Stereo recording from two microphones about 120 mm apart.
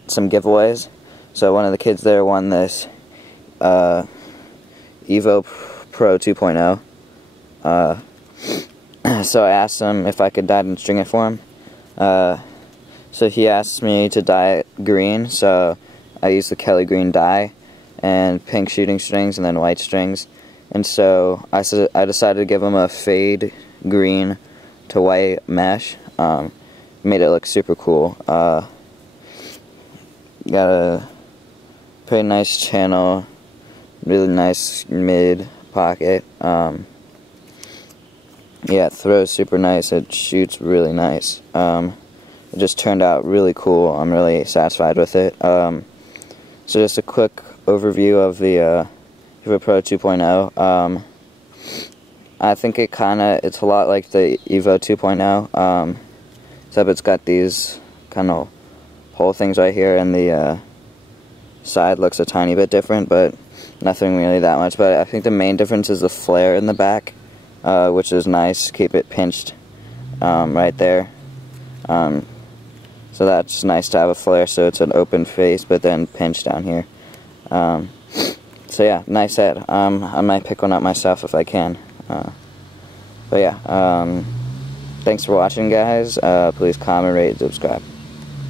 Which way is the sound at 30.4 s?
30° left (ahead or behind).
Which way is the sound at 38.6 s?
30° left (ahead or behind).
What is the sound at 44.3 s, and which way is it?
Speech, 30° left (ahead or behind).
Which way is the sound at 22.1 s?
25° left (ahead or behind).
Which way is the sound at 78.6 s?
20° left (ahead or behind).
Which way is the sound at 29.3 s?
35° left (ahead or behind).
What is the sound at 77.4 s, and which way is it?
Sniff, 30° left (ahead or behind).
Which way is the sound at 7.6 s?
25° left (ahead or behind).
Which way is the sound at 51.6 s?
35° left (ahead or behind).